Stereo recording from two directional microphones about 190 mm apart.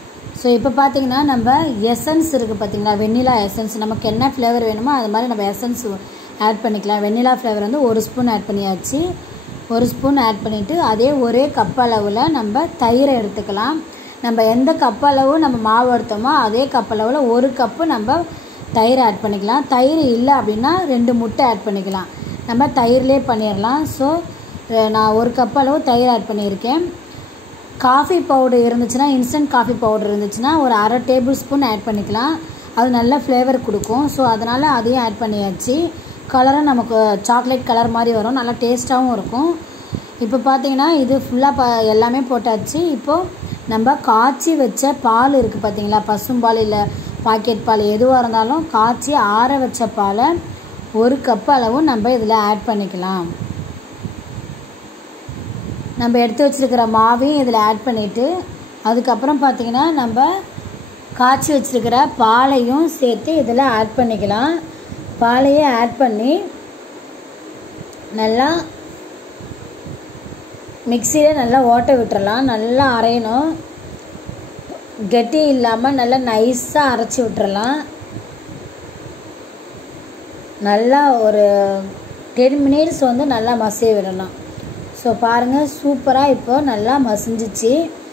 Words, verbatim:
So இப்போ பார்த்தீங்கன்னா நம்ம எசன்ஸ் இருக்குது பார்த்தீங்களா, வெண்ணிலா எசன்ஸ். நமக்கு என்ன ஃப்ளேவர் வேணுமோ அது மாதிரி நம்ம எசன்ஸ் ஆட் பண்ணிக்கலாம். வெண்ணிலா ஃப்ளேவர் வந்து ஒரு ஸ்பூன் ஆட் பண்ணியாச்சு. ஒரு ஸ்பூன் ஆட் பண்ணிவிட்டு அதே ஒரே கப் அளவில் நம்ம தயிரை எடுத்துக்கலாம். நம்ம எந்த கப் அளவு நம்ம மாவு எடுத்தோமோ அதே கப் அளவில் ஒரு கப்பு நம்ம தயிர் ஆட் பண்ணிக்கலாம். தயிர் இல்லை அப்படின்னா ரெண்டு முட்டை ஆட் பண்ணிக்கலாம். நம்ம தயிர்லேயே பண்ணிடலாம். ஸோ நான் ஒரு கப் அளவு தயிர் ஆட் பண்ணியிருக்கேன். காஃபி பவுடர் இருந்துச்சுன்னா, இன்ஸ்டன்ட் காஃபி பவுடர் இருந்துச்சுன்னா ஒரு அரை டேபிள் ஸ்பூன் ஆட் பண்ணிக்கலாம். அது நல்ல ஃப்ளேவர் கொடுக்கும். ஸோ அதனால் அதையும் ஆட் பண்ணியாச்சு. கலரும் நமக்கு சாக்லேட் கலர் மாதிரி வரும், நல்லா டேஸ்ட்டாகவும் இருக்கும். இப்போ பார்த்தீங்கன்னா இது ஃபுல்லாக ப எல்லாமே போட்டாச்சு. இப்போது நம்ம காய்ச்சி வச்ச பால் இருக்குது பார்த்தீங்களா, பசும்பால் இல்லை பாக்கெட் பால் எதுவாக இருந்தாலும் காய்ச்சி ஆற வச்ச பாலை ஒரு கப் அளவு நம்ம இதில் ஆட் பண்ணிக்கலாம். நம்ம எடுத்து வச்சுருக்கிற மாவையும் இதில் ஆட் பண்ணிவிட்டு அதுக்கப்புறம் பார்த்திங்கன்னா நம்ம காய்ச்சி வச்சுருக்கிற பாலையும் சேர்த்து இதில் ஆட் பண்ணிக்கலாம். பாலையே ஆட் பண்ணி நல்லா மிக்சியில் நல்லா ஓட்ட விட்டுறலாம். நல்லா அரையணும், கெட்டி இல்லாமல் நல்லா நைஸாக அரைச்சி விட்டுறலாம். நல்லா ஒரு டென் மினிட்ஸ் வந்து நல்லா மசிய விடணும். ஸோ பாருங்கள், சூப்பராக இப்போ நல்லா மசிஞ்சிச்சு.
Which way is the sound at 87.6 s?
10° left (ahead or behind).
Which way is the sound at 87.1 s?
15° right (ahead or behind).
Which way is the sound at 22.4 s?
15° left (ahead or behind).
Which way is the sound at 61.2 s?
5° left (ahead or behind).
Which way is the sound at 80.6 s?
10° left (ahead or behind).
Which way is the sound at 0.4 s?
20° left (ahead or behind).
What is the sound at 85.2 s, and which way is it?
A woman's voice, 10° left (ahead or behind).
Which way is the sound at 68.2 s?
10° left (ahead or behind).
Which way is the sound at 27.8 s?
15° left (ahead or behind).